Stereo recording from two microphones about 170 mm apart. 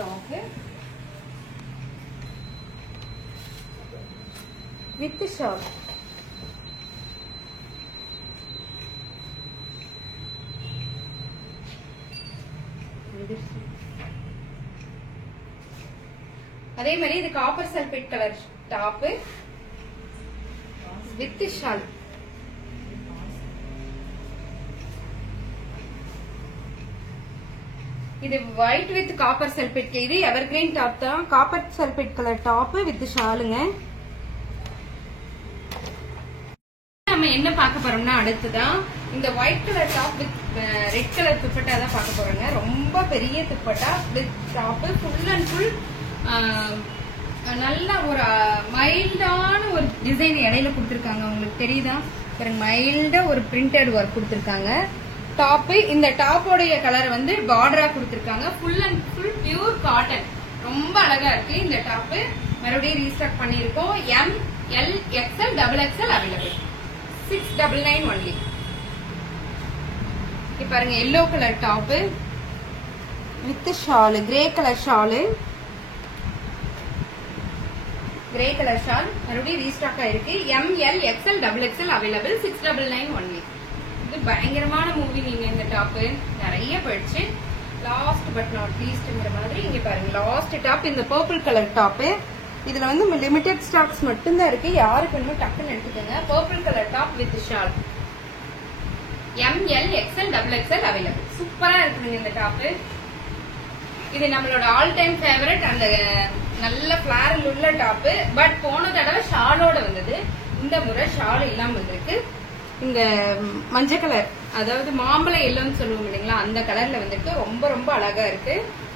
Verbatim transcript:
Okay. With the shawl. அதே மாதிரி இது copper sulphate colour top with shawl. இது ஒயிட் வித் காப்பர் சல்பேட். இது எவர்கிரீன் டாப் தான். Copper sulphate colour top with ஷாலுங்க. நம்ம என்ன பார்க்க போறோம்னா அடுத்துதான் இந்த white colour top with red colour dupatta தான் பார்க்க போறோங்க. ரொம்ப பெரிய dupatta with top full and full நல்ல ஒரு மைல்டான ஒரு டிசைன் இடையில கொடுத்துருக்காங்க. உங்களுக்கு தெரியுதா? மைல்டா ஒரு பிரிண்டட் ஒர்க் கொடுத்துருக்காங்க. டாப் இந்த டாப்போடைய கலர் வந்து பார்டரா கொடுத்துருக்காங்க. Full and full pure cotton. ரொம்ப அழகா இருக்கு இந்த டாப். மறுபடியும் ரீஸ்டாக் பண்ணிருக்கோம். M L XL double XL available. Six double nine only. பாருங்க yellow colour top with shawl. Grey colour Shalu. Grey colour shawl மறுபடியும் ரீஸ்டாக் ஆயிருக்கு. M L XL double XL available. Six double nine only. இது பயங்கரமான movie. நீங்க இந்த top நிறைய போயிடுச்சு. Last but not லீஸ்ட்ங்கிற மாதிரி இங்க பாருங்க லாஸ்ட் டாப் இந்த பர்பிள் கலர் டாப். இதுல வந்து லிமிடெட் ஸ்டாக்ஸ் மட்டும்தான் இருக்கு. யாருக்கு வேணுமோ டக்குன்னு எடுத்துக்கோங்க. Purple colour top with shawl. M L XL double XL available. சூப்பரா இருக்குதுங்க இந்த டாப். இது நம்மளோட ஆல் டைம் ஃபேவரட். அந்த நல்ல பிளாரல் உள்ள டாப். பட் போன தடவை ஷாலோட வந்தது. இந்த முறை ஷால் இல்லாம வந்திருக்கு. இந்த மஞ்சள் கலர் அதாவது மாம்பழ எல்லோன்னு சொல்லுவோம் இல்லைங்களா, அந்த கலர்ல வந்திருக்கு. ரொம்ப ரொம்ப அழகா இருக்கு.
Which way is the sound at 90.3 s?
10° left (ahead or behind).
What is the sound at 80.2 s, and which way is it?
A woman's voice, 10° left (ahead or behind).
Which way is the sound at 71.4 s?
Centre (ahead or behind).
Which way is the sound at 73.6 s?
Centre (ahead or behind).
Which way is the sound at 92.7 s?
20° left (ahead or behind).